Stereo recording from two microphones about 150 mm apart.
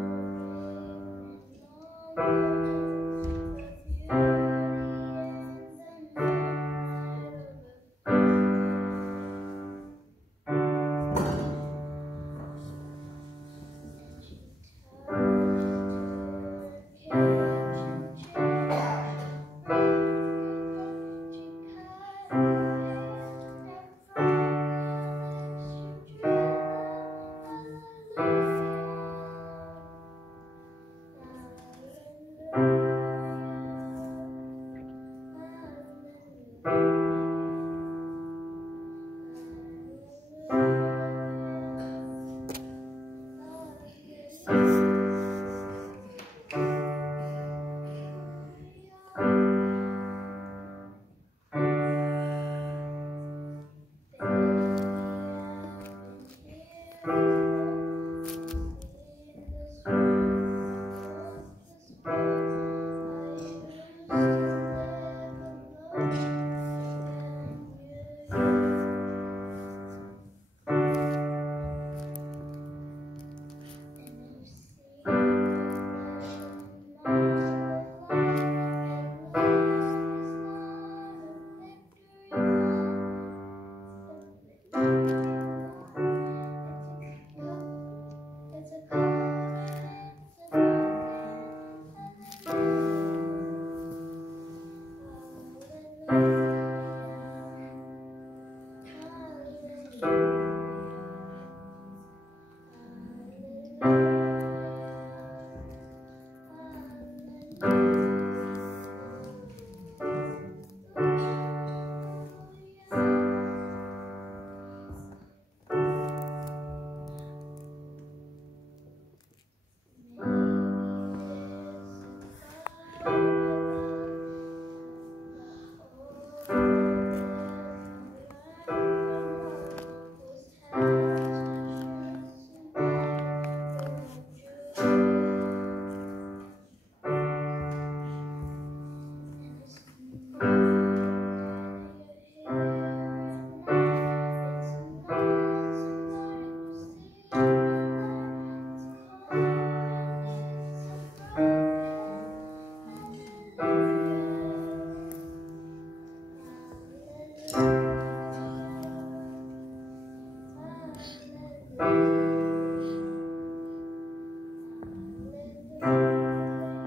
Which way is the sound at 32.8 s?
20° right (ahead or behind).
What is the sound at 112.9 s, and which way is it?
Piano, 10° right (ahead or behind).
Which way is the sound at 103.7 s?
10° right (ahead or behind).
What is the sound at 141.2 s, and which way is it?
Music, 5° right (ahead or behind).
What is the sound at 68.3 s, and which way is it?
Music, 10° right (ahead or behind).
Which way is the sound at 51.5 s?
5° right (ahead or behind).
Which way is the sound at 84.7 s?
10° right (ahead or behind).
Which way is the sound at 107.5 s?
10° right (ahead or behind).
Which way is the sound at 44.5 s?
5° right (ahead or behind).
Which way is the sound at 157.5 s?
10° right (ahead or behind).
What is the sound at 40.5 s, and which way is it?
Music, 10° right (ahead or behind).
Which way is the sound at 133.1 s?
5° left (ahead or behind).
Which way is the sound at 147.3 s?
15° right (ahead or behind).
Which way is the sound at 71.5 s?
5° right (ahead or behind).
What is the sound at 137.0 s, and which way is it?
Music, 10° right (ahead or behind).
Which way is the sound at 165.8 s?
10° right (ahead or behind).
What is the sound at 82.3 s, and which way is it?
Music, 15° right (ahead or behind).